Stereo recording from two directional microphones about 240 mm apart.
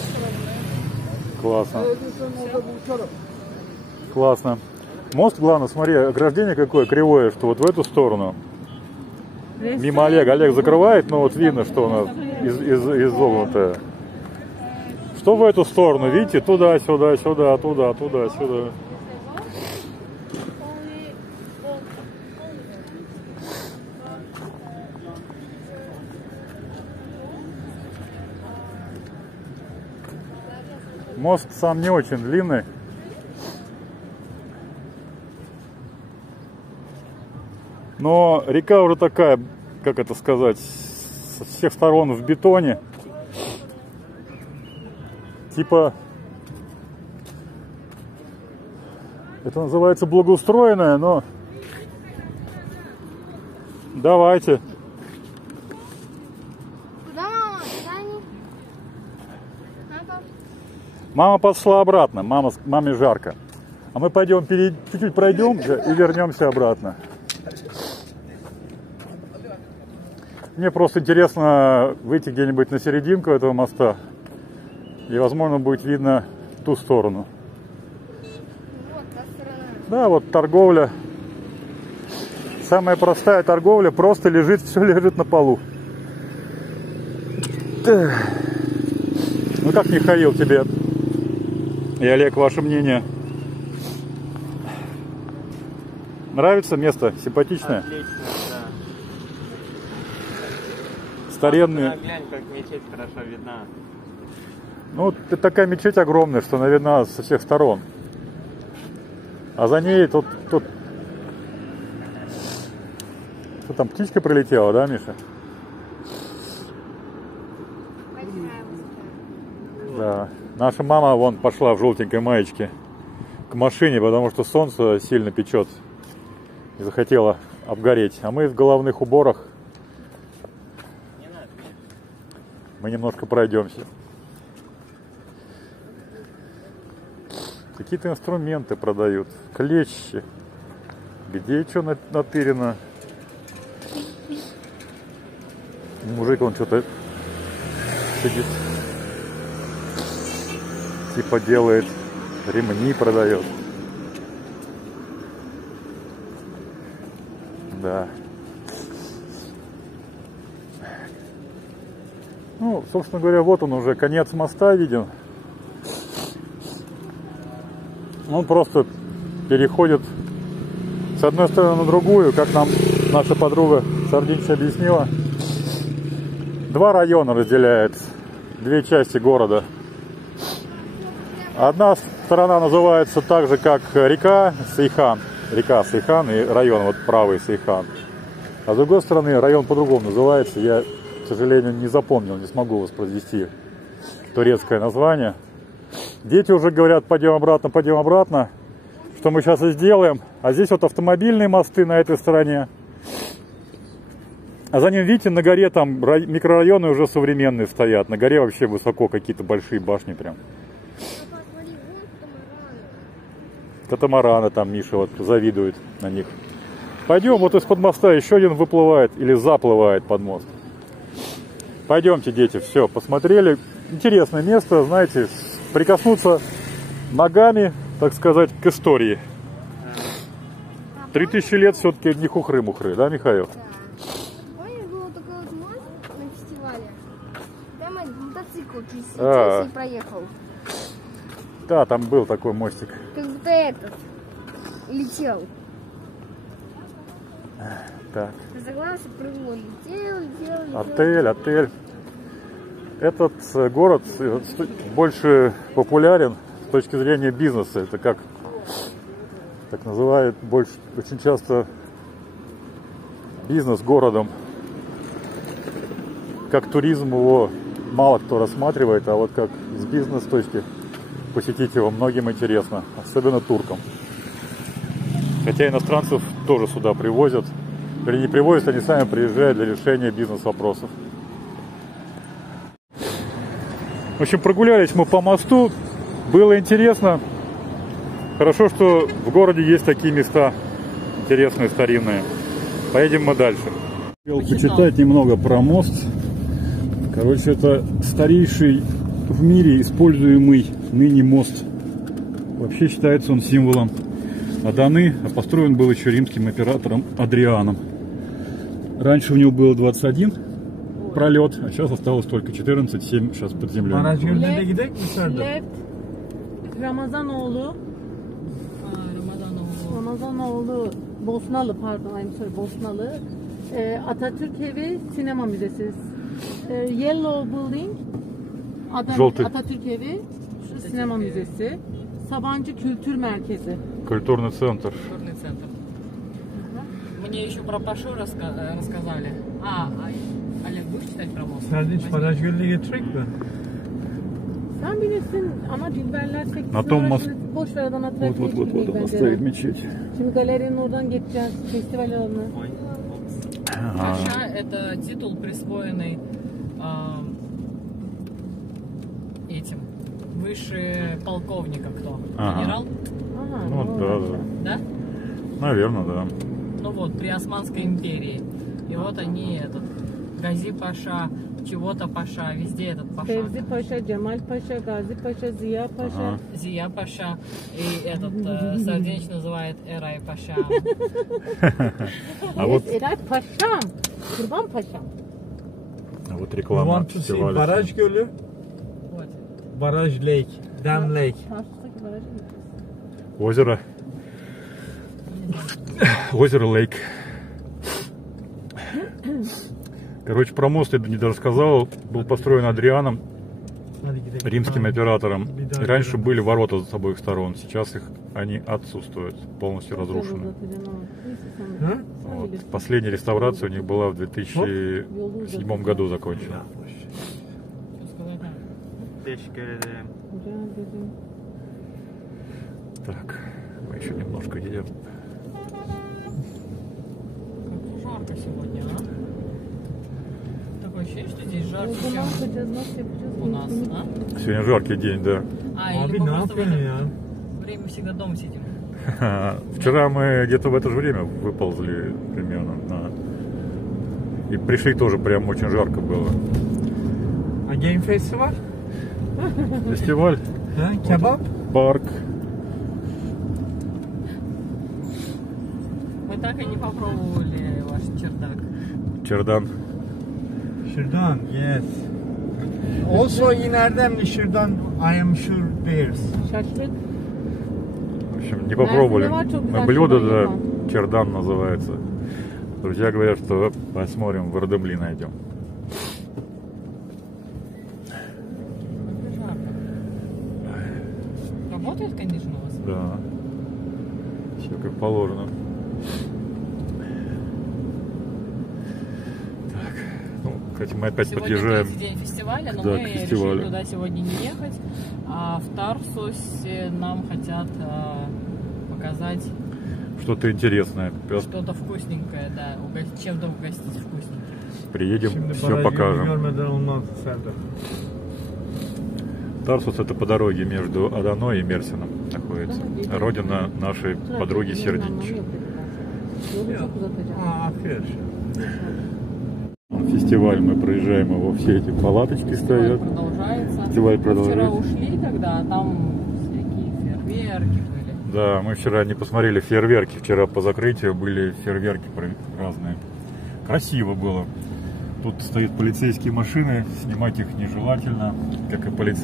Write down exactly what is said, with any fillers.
Классно. Классно. Мост, главное, смотри, ограждение какое кривое, что вот в эту сторону. Мимо Олега. Олег закрывает, но вот видно, что у нас из, из, изогнутое. Что в эту сторону, видите? Туда, сюда, сюда, туда, туда, сюда. Мост сам не очень длинный. Но река уже такая, как это сказать, со всех сторон в бетоне. Типа, это называется благоустроенная, но давайте. Куда мама? Куда они? Мама пошла обратно, мама, маме жарко. А мы пойдем, чуть-чуть пройдем и вернемся обратно. Мне просто интересно выйти где-нибудь на серединку этого моста. И, возможно, будет видно ту сторону. Вот та сторона. Да, вот торговля. Самая простая торговля. Просто лежит, все лежит на полу. Ну как, Михаил, тебе и Олег, ваше мнение? Нравится место? Симпатичное? Отлично, да. Старинные. Глянь, как мечеть хорошо видна. Ну, это такая мечеть огромная, что она видна со всех сторон. А за ней тут... тут... Что там, птичка прилетела, да, Миша? Да. Наша мама вон пошла в желтенькой маечке к машине, потому что солнце сильно печет. И захотела обгореть. А мы в головных уборах. Мы немножко пройдемся. Какие-то инструменты продают. Клещи. Где что натырено? Мужик, он что-то сидит. Типа делает. Ремни продает. Да. Ну, собственно говоря, вот он уже, конец моста виден. Он просто переходит с одной стороны на другую, как нам наша подруга Сардинча объяснила. Два района разделяет, две части города. Одна сторона называется так же, как река Сейхан. Река Сейхан и район вот правый Сейхан. А с другой стороны район по-другому называется. Я, к сожалению, не запомнил, не смогу воспроизвести турецкое название. Дети уже говорят, пойдем обратно, пойдем обратно. Что мы сейчас и сделаем. А здесь вот автомобильные мосты на этой стороне. А за ним, видите, на горе там микрорайоны уже современные стоят. На горе вообще высоко какие-то большие башни прям. Катамараны там, Миша вот завидует на них. Пойдем, вот из-под моста еще один выплывает или заплывает под мост. Пойдемте, дети, все, посмотрели. Интересное место, знаете, прикоснуться ногами, так сказать, к истории. Три тысячи лет все-таки не хухры-мухры, да, Михаил? Да. Помнишь, был такой вот мост на фестивале? Там мотоцикл чуть-чуть и проехал. Да, там был такой мостик. Как будто этот летел. Так. Заглавился, прыгнул, летел, летел, летел. Отель, отель. Этот город больше популярен с точки зрения бизнеса. Это как так называют больше, очень часто бизнес городом. Как туризм его мало кто рассматривает, а вот как с бизнес точки посетить его многим интересно, особенно туркам. Хотя иностранцев тоже сюда привозят. Или не привозят, они сами приезжают для решения бизнес-вопросов. В общем, прогулялись мы по мосту. Было интересно. Хорошо, что в городе есть такие места интересные, старинные. Поедем мы дальше. Хотел почитать немного про мост. Короче, это старейший в мире используемый ныне мост. Вообще считается он символом Аданы, а построен был еще римским императором Адрианом. Раньше у него было двадцать один пролет, а сейчас осталось только четырнадцать, семь сейчас под землей. Рамазаноğlu Ramazanoğlu Bosnalı, pardon, I'm sorry, Bosnalı e, Atatürk Evi Sinema Müzesi, e, Yellow Building Adam, Atatürk Evi Sinema Müzesi, Sabancı Kültür Merkezi, Культурный центр. Культурный центр. Мне еще про Пашу рассказали. А, Олег, будешь читать про мост? Sen bilirsin ama Dilberler sekiz mas boş ver, Adana trafiği için değil. Şimdi galerinin oradan geçeceğiz, festival alanı. Паша — это титул, присвоенный а, этим выше полковника, кто? Ага. Генерал? Ага, ну, ну да, да. Да? Наверное, да. Ну вот, при Османской империи. И вот они, этот, Гази Паша, чего-то Паша, везде этот Паша. Февзи Паша, Джамаль Паша, Гази Паша, Зия Паша. Ага. Зия Паша. И этот э, Сардинич называет Эрай Паша. А вот Эрай Паша, Курбан Паша. А вот реклама фестиваля. Бараж Гölü. Бараж Лейк, Дам Лейк. Озеро. Озеро Лейк. Короче, про мост я не рассказал. Был построен Адрианом, римским императором. И раньше были ворота с обоих сторон. Сейчас их они отсутствуют, полностью разрушены. Вот. Последняя реставрация у них была в две тысячи седьмом году закончена. Так, мы еще немножко едем. Как жарко сегодня, а? Такое ощущение, что здесь жарко, чем у нас, а? Сегодня жаркий день, да. А, или мы просто в это время всегда дома сидим. Вчера мы где-то в это же время выползли примерно. И пришли тоже прям очень жарко было. А гейм-фестиваль? Фестиваль. Да, кебаб. Парк. Мы так и не попробовали ваш чердак. Чердан. Şırdan, yes. Also in Erdemli Şırdan, I am sure there's. Шашлык. В общем, не попробовали. Блюдо, да, чердан называется. Друзья говорят, что посмотрим, в Ардемли найдем. Работает кондишн у вас? Да. Все как положено. Кстати, мы опять сегодня подъезжаем день фестиваля, но да, мы решили туда сегодня не ехать. А в Тарсусе нам хотят а, показать что-то интересное. Что-то вкусненькое, да. Чем-то угостить вкусненькое. Приедем, все покажем. Тарсус — это по дороге между Аданой и Мерсином находится. Родина нашей подруги Сердинич. Фестиваль, мы проезжаем его, все эти палаточки фестиваль стоят. Продолжается. Фестиваль продолжается. Мы вчера ушли тогда, там всякие фейерверки были. Да, мы вчера не посмотрели фейерверки. Вчера по закрытию были фейерверки разные. Красиво было. Тут стоят полицейские машины, снимать их нежелательно, как и полицейские.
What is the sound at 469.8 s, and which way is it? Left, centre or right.
Speech, centre.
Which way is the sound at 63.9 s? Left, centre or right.
Left.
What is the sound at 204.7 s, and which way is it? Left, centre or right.
A man's voice, centre.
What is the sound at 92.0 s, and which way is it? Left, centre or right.
Speech, centre.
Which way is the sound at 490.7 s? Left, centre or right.
Centre.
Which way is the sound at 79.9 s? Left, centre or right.
Centre.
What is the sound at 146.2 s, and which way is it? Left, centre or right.
Speech, centre.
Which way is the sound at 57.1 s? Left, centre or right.
Centre.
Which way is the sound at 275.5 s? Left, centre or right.
Centre.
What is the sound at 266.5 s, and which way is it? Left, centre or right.
Speech, centre.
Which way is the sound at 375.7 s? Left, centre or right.
Centre.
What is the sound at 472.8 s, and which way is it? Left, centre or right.
Speech, centre.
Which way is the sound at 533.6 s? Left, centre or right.
Centre.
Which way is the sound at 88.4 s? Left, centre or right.
Right.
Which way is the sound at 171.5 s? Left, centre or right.
Centre.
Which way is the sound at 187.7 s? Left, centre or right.
Centre.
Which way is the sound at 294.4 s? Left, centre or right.
Right.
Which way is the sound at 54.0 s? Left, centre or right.
Centre.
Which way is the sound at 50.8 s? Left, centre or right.
Centre.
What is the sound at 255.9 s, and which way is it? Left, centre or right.
A man's voice, centre.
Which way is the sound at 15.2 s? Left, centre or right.
Centre.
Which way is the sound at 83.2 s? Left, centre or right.
Centre.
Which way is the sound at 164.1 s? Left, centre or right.
Centre.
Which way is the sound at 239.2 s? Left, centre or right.
Centre.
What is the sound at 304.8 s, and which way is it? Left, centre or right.
Speech, centre.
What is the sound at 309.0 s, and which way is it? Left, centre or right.
Speech, right.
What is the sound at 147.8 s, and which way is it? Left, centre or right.
Vehicle, left.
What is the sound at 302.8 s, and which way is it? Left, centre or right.
Speech, centre.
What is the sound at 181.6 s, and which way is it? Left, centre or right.
Speech, centre.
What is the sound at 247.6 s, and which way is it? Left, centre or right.
Speech, centre.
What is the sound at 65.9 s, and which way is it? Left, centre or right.
Speech, centre.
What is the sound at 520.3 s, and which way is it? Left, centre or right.
Speech, centre.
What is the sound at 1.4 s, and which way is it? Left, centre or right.
Speech, centre.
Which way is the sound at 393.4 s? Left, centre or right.
Centre.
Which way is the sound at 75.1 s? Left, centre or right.
Centre.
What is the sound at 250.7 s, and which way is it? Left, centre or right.
Speech, centre.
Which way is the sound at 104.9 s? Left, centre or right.
Centre.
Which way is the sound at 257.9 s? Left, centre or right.
Centre.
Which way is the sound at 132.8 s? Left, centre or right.
Centre.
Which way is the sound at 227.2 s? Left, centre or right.
Centre.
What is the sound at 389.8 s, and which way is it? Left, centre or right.
Speech, left.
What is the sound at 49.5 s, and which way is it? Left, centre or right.
Speech, centre.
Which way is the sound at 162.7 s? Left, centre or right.
Centre.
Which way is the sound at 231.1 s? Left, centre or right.
Centre.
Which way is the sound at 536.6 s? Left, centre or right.
Right.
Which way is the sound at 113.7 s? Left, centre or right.
Centre.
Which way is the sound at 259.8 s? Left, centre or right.
Centre.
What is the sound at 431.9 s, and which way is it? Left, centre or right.
Speech, centre.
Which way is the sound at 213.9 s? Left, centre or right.
Centre.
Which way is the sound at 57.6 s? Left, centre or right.
Centre.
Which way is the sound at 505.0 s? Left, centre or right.
Centre.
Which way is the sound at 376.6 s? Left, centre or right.
Left.